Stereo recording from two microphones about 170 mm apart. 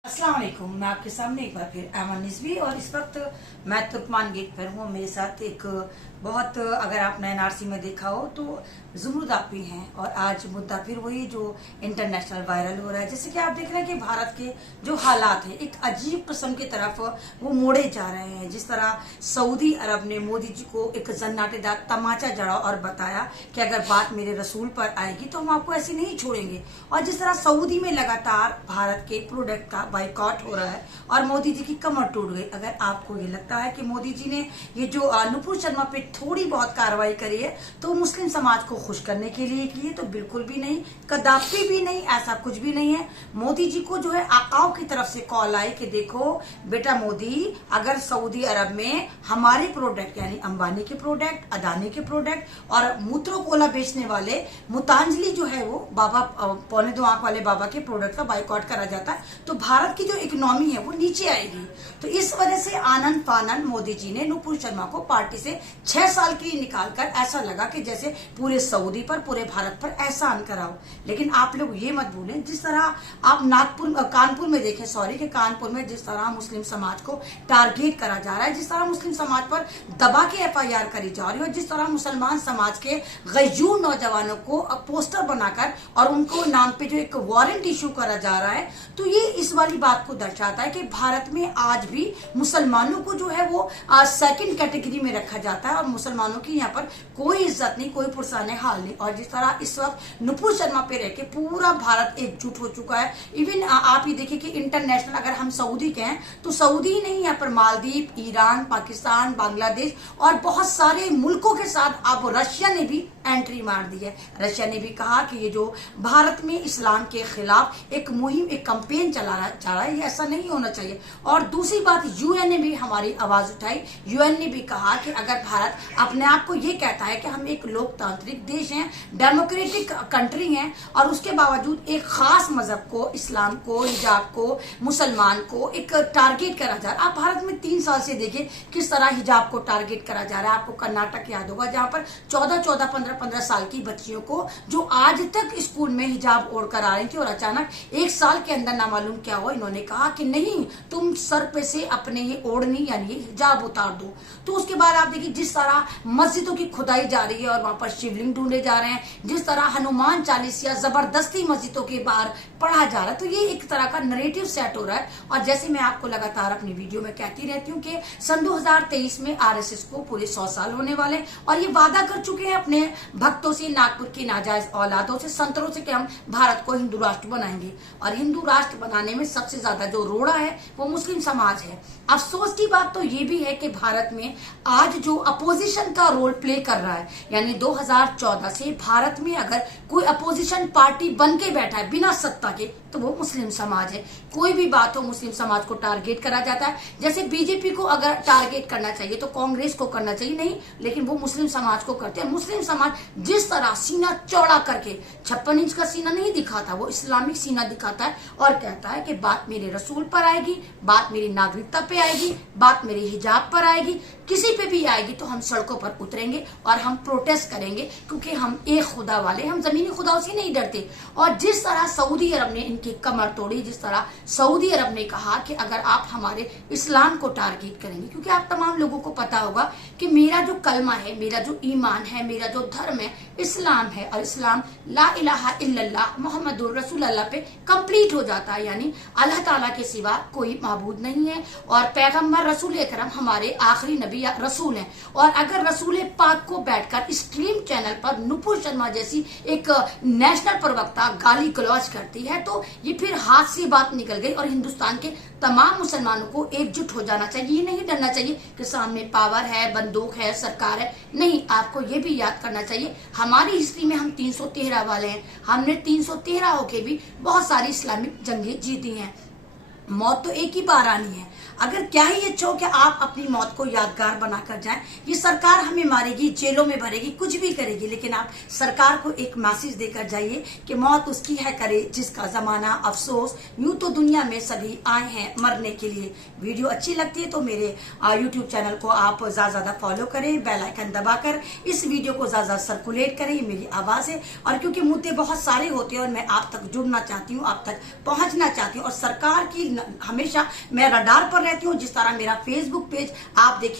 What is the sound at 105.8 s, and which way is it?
A woman's voice, 20° left (ahead or behind).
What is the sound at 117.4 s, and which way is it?
A woman's voice, 20° left (ahead or behind).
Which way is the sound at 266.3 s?
20° left (ahead or behind).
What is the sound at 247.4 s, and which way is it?
A woman's voice, 20° left (ahead or behind).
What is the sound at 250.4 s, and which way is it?
A woman's voice, 25° left (ahead or behind).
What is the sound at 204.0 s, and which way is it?
A woman's voice, 20° left (ahead or behind).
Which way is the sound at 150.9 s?
20° left (ahead or behind).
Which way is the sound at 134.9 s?
20° left (ahead or behind).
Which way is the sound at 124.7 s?
20° left (ahead or behind).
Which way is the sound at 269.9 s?
20° left (ahead or behind).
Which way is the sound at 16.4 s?
25° left (ahead or behind).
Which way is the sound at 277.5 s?
25° left (ahead or behind).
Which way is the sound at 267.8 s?
25° left (ahead or behind).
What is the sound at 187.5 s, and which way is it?
A woman's voice, 25° left (ahead or behind).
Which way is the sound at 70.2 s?
20° left (ahead or behind).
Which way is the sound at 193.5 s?
20° left (ahead or behind).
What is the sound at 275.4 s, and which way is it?
A woman's voice, 20° left (ahead or behind).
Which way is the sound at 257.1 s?
20° left (ahead or behind).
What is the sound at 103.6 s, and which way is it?
A woman's voice, 20° left (ahead or behind).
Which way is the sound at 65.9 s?
20° left (ahead or behind).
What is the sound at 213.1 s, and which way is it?
A woman's voice, 20° left (ahead or behind).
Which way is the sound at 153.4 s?
20° left (ahead or behind).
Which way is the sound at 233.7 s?
25° left (ahead or behind).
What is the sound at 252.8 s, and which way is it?
A woman's voice, 20° left (ahead or behind).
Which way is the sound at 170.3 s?
25° left (ahead or behind).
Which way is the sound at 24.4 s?
20° left (ahead or behind).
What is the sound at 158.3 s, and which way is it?
A woman's voice, 20° left (ahead or behind).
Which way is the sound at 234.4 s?
25° left (ahead or behind).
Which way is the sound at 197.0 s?
Centre (ahead or behind).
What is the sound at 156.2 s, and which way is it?
A woman's voice, 20° left (ahead or behind).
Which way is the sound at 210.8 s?
25° left (ahead or behind).